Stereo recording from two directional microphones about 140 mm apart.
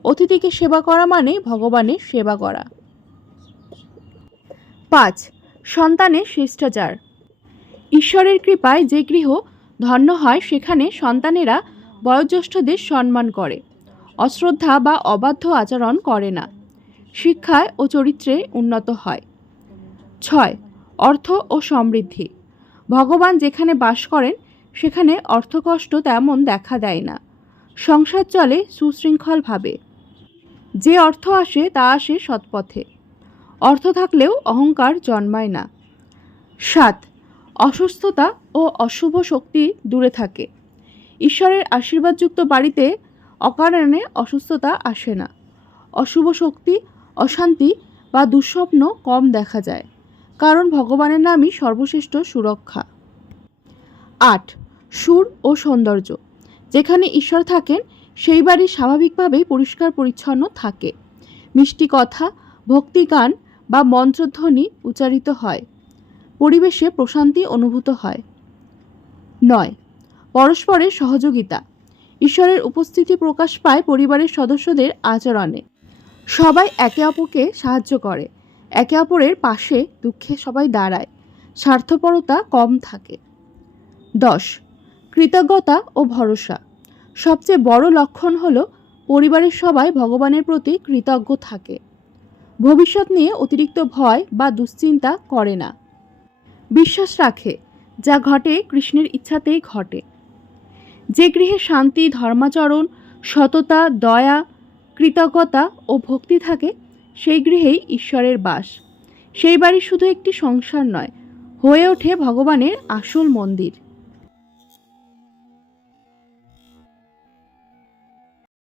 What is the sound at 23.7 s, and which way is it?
Speech, 10° left (ahead or behind).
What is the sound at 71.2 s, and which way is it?
A woman's voice, 25° left (ahead or behind).